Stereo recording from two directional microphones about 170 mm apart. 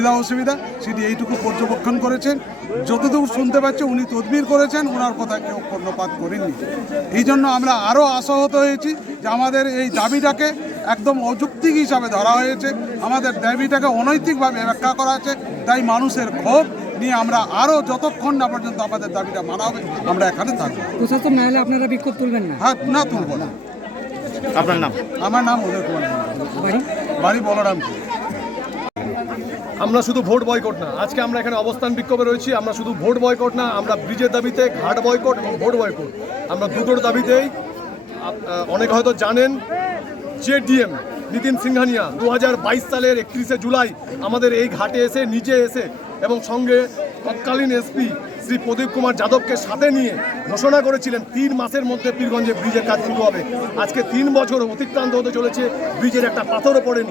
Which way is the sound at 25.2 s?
5° right (ahead or behind).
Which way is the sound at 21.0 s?
65° right (ahead or behind).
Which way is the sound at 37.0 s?
Centre (ahead or behind).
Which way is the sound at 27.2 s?
5° right (ahead or behind).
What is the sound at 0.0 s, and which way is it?
A man's voice, centre (ahead or behind).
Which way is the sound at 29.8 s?
Centre (ahead or behind).